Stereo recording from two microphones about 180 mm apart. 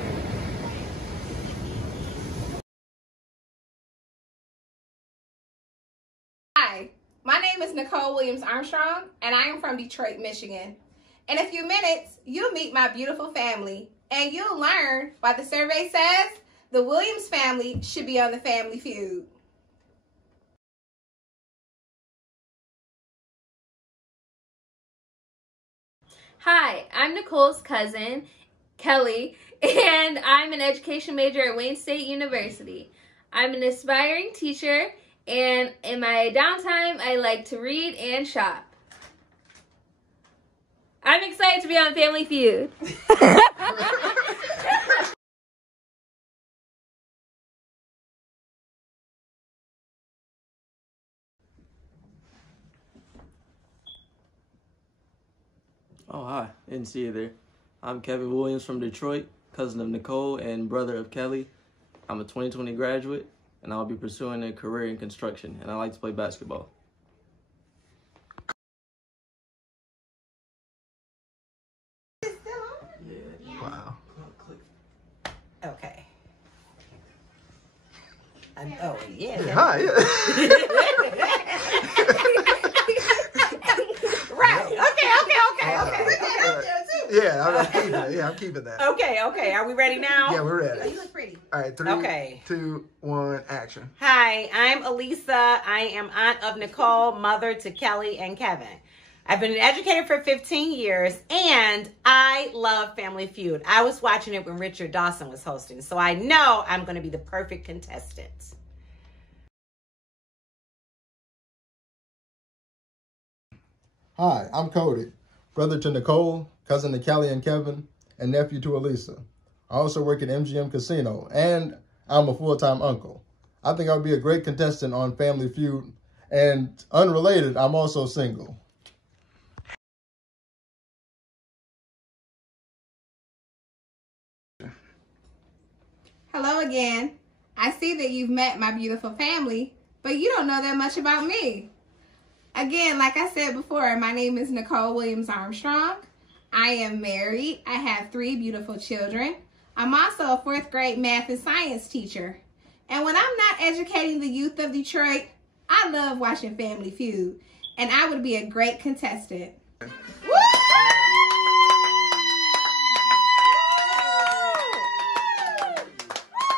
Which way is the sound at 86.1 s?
20° right (ahead or behind).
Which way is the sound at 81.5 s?
5° right (ahead or behind).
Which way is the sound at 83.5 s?
Centre (ahead or behind).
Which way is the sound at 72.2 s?
Centre (ahead or behind).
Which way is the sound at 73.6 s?
5° right (ahead or behind).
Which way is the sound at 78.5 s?
Centre (ahead or behind).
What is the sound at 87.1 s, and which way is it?
Speech, centre (ahead or behind).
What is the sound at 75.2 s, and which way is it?
Finger snapping, centre (ahead or behind).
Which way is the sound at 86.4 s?
5° right (ahead or behind).